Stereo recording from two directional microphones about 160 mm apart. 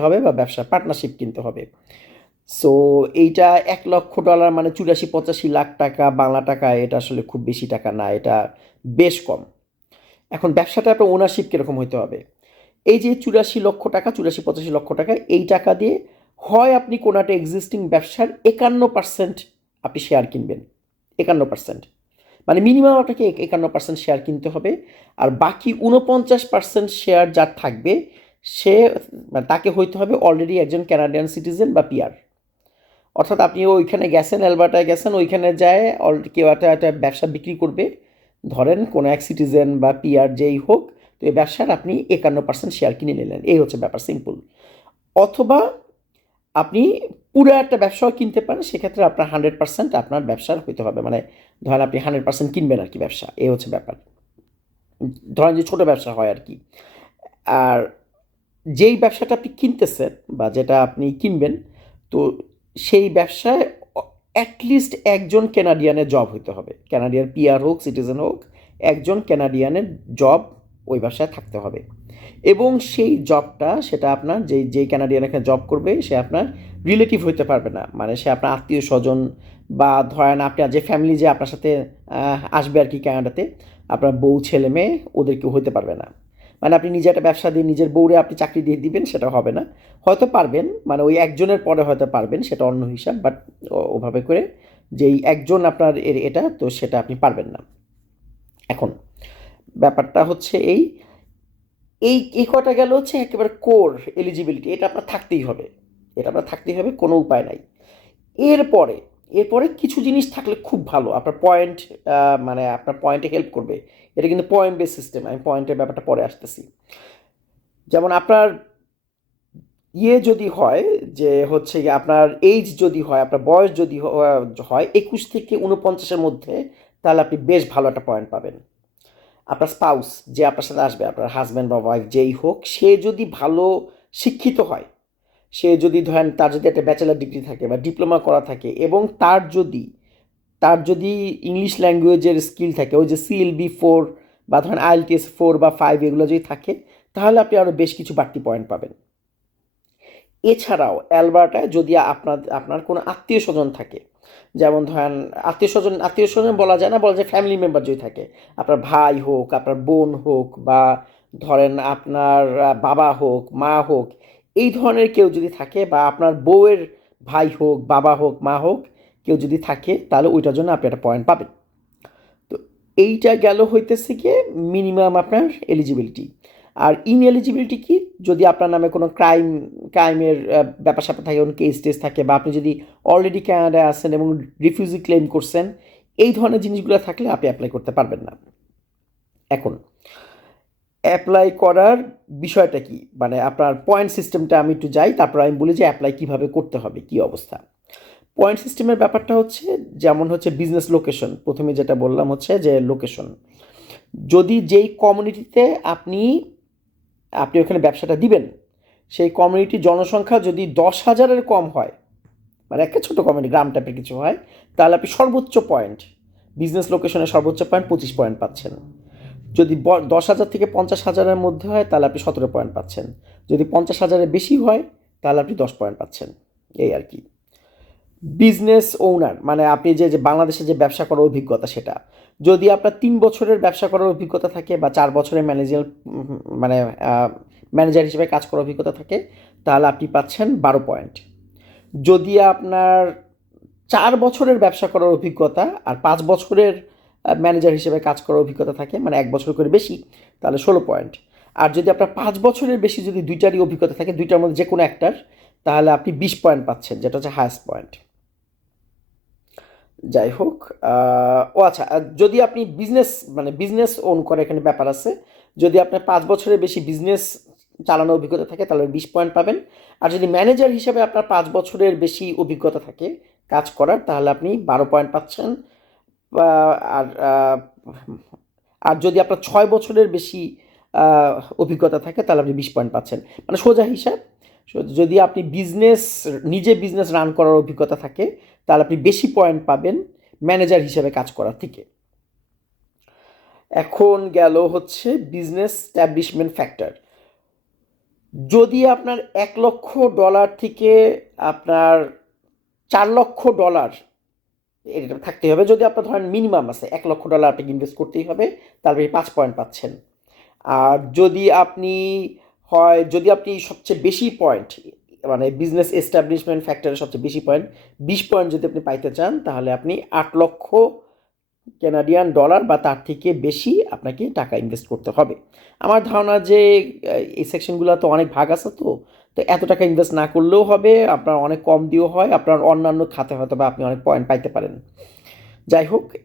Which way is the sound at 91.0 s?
25° right (ahead or behind).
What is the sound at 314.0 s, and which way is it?
Speech, 5° right (ahead or behind).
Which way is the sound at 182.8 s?
25° right (ahead or behind).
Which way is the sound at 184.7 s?
25° right (ahead or behind).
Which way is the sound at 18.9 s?
10° right (ahead or behind).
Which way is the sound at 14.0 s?
10° right (ahead or behind).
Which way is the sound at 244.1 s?
20° right (ahead or behind).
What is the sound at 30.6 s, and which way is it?
Speech, 30° right (ahead or behind).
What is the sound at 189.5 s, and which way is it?
Speech, 20° right (ahead or behind).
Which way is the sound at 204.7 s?
15° right (ahead or behind).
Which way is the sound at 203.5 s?
5° right (ahead or behind).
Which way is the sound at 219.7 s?
15° right (ahead or behind).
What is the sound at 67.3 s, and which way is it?
Speech, 10° right (ahead or behind).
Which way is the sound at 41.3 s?
30° right (ahead or behind).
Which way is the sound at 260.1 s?
20° right (ahead or behind).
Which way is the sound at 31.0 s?
10° right (ahead or behind).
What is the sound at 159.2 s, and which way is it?
Speech, 20° right (ahead or behind).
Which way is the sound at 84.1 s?
25° right (ahead or behind).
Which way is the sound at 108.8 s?
15° right (ahead or behind).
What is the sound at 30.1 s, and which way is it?
Speech, 25° right (ahead or behind).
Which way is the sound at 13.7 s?
25° right (ahead or behind).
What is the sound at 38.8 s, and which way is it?
Speech, 30° right (ahead or behind).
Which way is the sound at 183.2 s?
10° right (ahead or behind).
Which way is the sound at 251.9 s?
15° right (ahead or behind).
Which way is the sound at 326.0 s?
5° right (ahead or behind).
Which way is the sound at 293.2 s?
15° right (ahead or behind).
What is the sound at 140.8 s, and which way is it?
Speech, 10° right (ahead or behind).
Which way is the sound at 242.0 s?
10° right (ahead or behind).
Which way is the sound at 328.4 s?
20° right (ahead or behind).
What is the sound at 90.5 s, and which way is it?
Speech, 10° right (ahead or behind).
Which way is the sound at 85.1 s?
20° right (ahead or behind).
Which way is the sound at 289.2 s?
20° right (ahead or behind).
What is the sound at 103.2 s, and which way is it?
Speech, 20° right (ahead or behind).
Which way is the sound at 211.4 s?
25° right (ahead or behind).